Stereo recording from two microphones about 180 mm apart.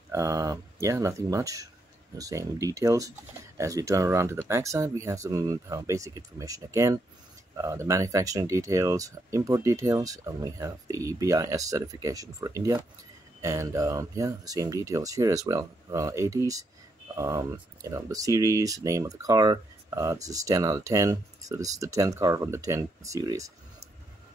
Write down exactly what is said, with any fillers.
Uh, yeah, nothing much, the same details. As we turn around to the back side, we have some uh, basic information again. Uh, the manufacturing details, import details, and we have the B I S certification for India, and um, yeah, the same details here as well. Uh, eighties, um, you know, the series, name of the car. Uh, this is ten out of ten, so this is the tenth car from the ten series.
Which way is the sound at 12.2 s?
20° right (ahead or behind).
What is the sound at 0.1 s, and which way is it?
Speech, 15° right (ahead or behind).